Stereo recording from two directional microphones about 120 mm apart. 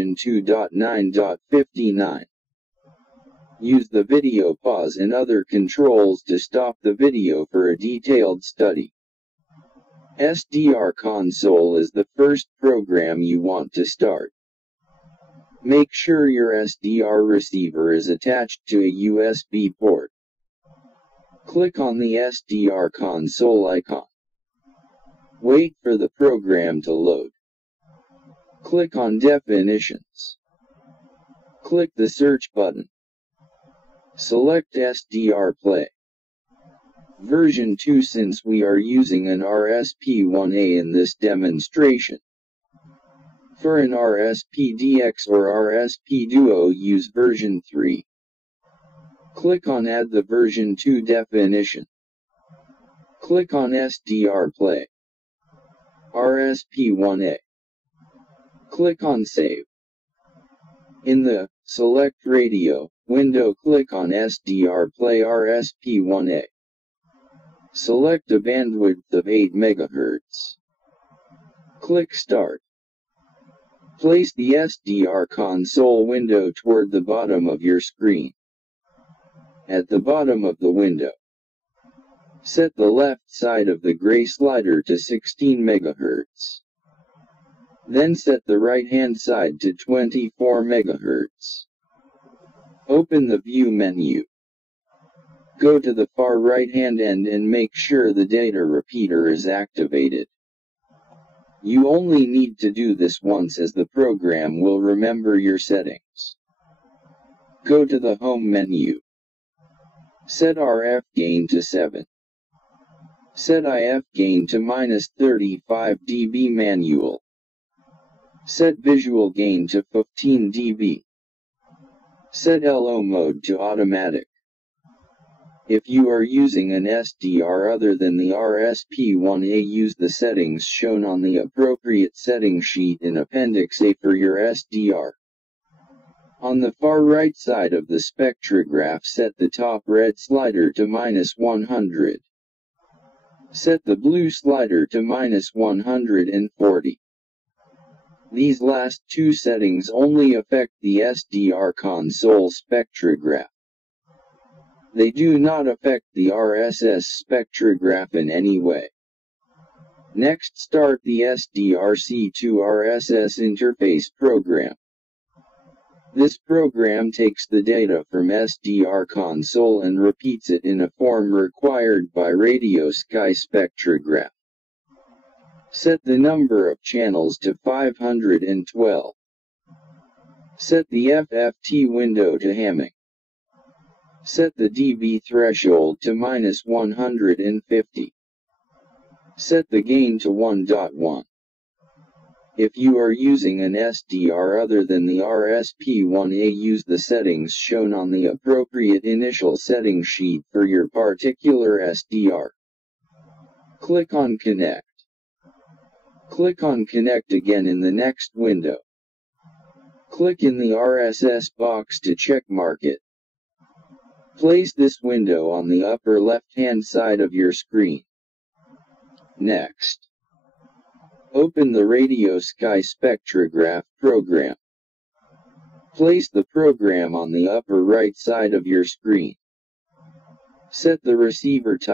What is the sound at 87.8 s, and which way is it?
Speech, 25° right (ahead or behind).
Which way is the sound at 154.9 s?
25° right (ahead or behind).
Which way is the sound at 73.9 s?
25° right (ahead or behind).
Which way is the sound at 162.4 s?
25° right (ahead or behind).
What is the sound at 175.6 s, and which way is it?
Speech, 25° right (ahead or behind).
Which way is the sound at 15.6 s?
25° right (ahead or behind).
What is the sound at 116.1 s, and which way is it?
Speech, 25° right (ahead or behind).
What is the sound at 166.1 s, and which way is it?
Speech, 25° right (ahead or behind).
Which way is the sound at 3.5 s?
25° right (ahead or behind).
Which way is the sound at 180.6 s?
25° right (ahead or behind).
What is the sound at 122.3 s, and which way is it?
Speech, 25° right (ahead or behind).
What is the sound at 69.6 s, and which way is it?
Speech, 25° right (ahead or behind).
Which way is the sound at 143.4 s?
25° right (ahead or behind).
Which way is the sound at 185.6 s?
25° right (ahead or behind).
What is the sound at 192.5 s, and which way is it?
Speech, 25° right (ahead or behind).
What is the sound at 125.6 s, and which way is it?
Speech, 25° right (ahead or behind).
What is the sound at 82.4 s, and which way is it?
Speech, 25° right (ahead or behind).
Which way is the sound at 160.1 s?
25° right (ahead or behind).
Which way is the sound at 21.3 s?
25° right (ahead or behind).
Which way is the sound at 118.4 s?
25° right (ahead or behind).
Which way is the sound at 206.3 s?
25° right (ahead or behind).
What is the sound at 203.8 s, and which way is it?
Speech, 25° right (ahead or behind).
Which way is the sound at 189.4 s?
25° right (ahead or behind).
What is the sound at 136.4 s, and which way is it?
Speech, 25° right (ahead or behind).